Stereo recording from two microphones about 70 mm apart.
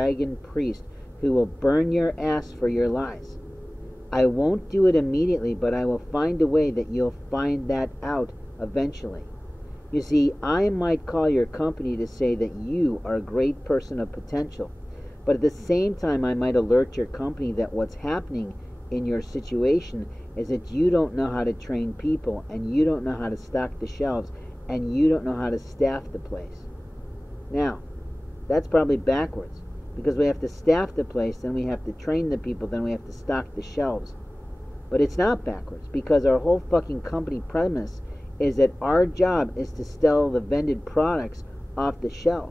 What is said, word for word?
dragon priest who will burn your ass for your lies. I won't do it immediately, but I will find a way that you'll find that out eventually. You see, I might call your company to say that you are a great person of potential, but at the same time I might alert your company that what's happening in your situation is that you don't know how to train people, and you don't know how to stock the shelves, and you don't know how to staff the place. Now, that's probably backwards, because we have to staff the place, then we have to train the people, then we have to stock the shelves. But it's not backwards, because our whole fucking company premise is that our job is to sell the vended products off the shelf.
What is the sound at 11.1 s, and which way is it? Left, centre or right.
Speech, centre.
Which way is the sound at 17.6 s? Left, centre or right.
Centre.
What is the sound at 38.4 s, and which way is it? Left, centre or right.
Speech, centre.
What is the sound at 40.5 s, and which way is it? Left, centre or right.
Speech, centre.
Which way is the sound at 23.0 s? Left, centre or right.
Left.